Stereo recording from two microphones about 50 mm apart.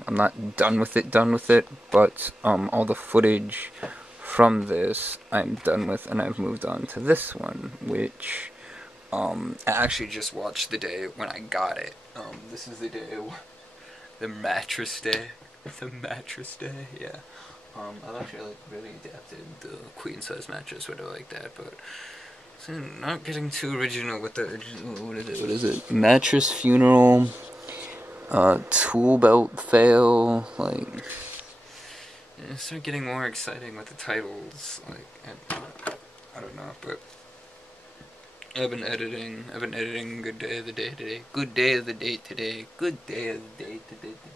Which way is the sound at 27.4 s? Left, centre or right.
Right.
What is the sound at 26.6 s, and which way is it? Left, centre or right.
Speech, right.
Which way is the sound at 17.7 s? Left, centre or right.
Centre.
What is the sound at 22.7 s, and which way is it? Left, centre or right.
A man's voice, centre.